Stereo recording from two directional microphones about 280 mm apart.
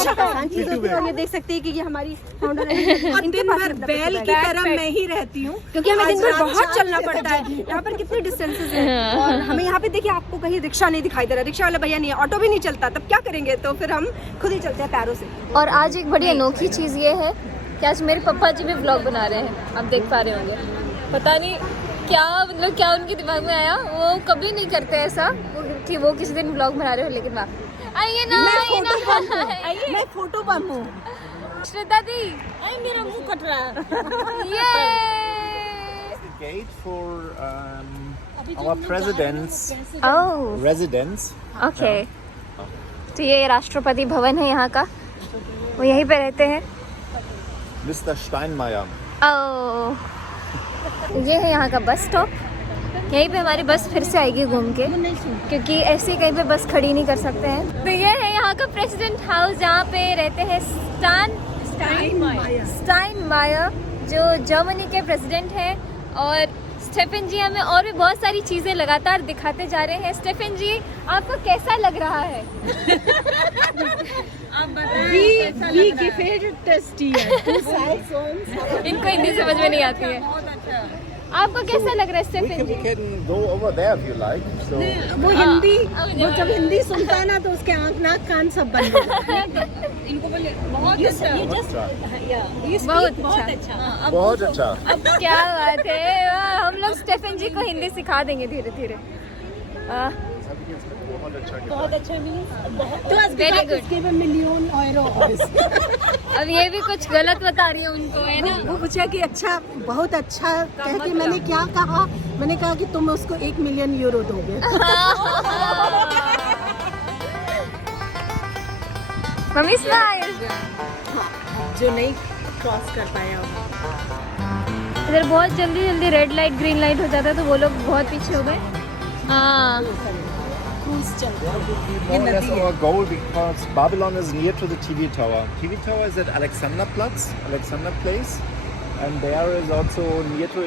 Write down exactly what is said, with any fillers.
आसान चीज होती है। और ये देख सकते हैं कि ये हमारी फाउंडर है, इनके पास बैल की तरह मैं ही रहती हूँ क्योंकि हमें दिन भर बहुत चलना पड़ता है। यहाँ पर कितने डिस्टेंसेस हैं और हमें यहाँ पे देखिए आपको कहीं रिक्शा नहीं दिखाई दे रहा, रिक्शा वाला भैया नहीं है, ऑटो भी नहीं चलता, तब क्या करेंगे? तो फिर हम खुद ही चलते हैं पैरों से। और आज एक बड़ी अनोखी चीज़ ये है कि आज मेरे पापा जी भी व्लॉग बना रहे हैं, आप देख पा रहे होंगे। पता नहीं क्या मतलब क्या उनके दिमाग में आया, वो कभी नहीं करते ऐसा वो कि वो किसी दिन व्लॉग बना रहे हो, लेकिन वाह आइए ना आइए ना मैं फोटो बम हूँ। श्रद्धा दी आई मेरा मुंह कट रहा है। ये gate for um, our president's oh. residence. Okay. uh. तो ये राष्ट्रपति भवन है यहाँ का, वो यहीं पे रहते हैं। Mister Steinmeier. Oh. ये है यहाँ का बस स्टॉप, यहीं पे हमारी बस फिर से आएगी घूम के, क्योंकि ऐसे कहीं पे बस खड़ी नहीं कर सकते हैं। तो ये है यहाँ का प्रेसिडेंट हाउस, जहाँ पे रहते हैं स्टाइन स्टाइनमायर जो जर्मनी के प्रेसिडेंट हैं। और स्टेफन जी हमें और भी बहुत सारी चीज़ें लगातार दिखाते जा रहे हैं। स्टेफन जी आपको कैसा लग रहा है? इनको हिंदी समझ में नहीं आती है। आपको कैसा लग रहा है स्टेफन जी? वो हिंदी वो जब हिंदी सुनता है ना तो उसके आँख नाक कान सब बंद हो जाते हैं। इनको बोले बहुत अच्छा बहुत अच्छा बहुत अच्छा। क्या बात है, हम लोग स्टेफन जी को हिंदी सिखा देंगे धीरे धीरे। बहुत अच्छा वेरी गुड मिलियन यूरो। अब ये भी कुछ गलत बता रही है उनको, है ना? वो पूछा कि अच्छा बहुत अच्छा कह के मैंने क्या कहा, मैंने कहा कि तुम उसको एक मिलियन यूरो दोगे। मम्मी स्माइल जो नहीं क्रॉस कर पाया। इधर बहुत जल्दी जल्दी रेड लाइट ग्रीन लाइट हो जाता है तो वो लोग बहुत पीछे हो गए। हाँ That's our goal because Babylon is near to the T V tower. T V tower is at Alexanderplatz, Alexander Place, and there is also near to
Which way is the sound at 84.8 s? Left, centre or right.
Right.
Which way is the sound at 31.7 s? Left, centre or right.
Centre.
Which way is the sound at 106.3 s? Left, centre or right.
Centre.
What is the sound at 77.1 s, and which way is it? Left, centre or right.
A woman's voice, centre.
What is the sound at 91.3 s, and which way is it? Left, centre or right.
Speech, right.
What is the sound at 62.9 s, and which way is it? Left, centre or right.
A woman's voice, centre.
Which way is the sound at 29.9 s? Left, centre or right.
Right.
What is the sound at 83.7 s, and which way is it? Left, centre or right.
Speech, centre.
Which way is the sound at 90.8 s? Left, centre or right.
Right.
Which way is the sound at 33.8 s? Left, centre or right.
Centre.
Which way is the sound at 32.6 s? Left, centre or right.
Right.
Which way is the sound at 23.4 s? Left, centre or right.
Centre.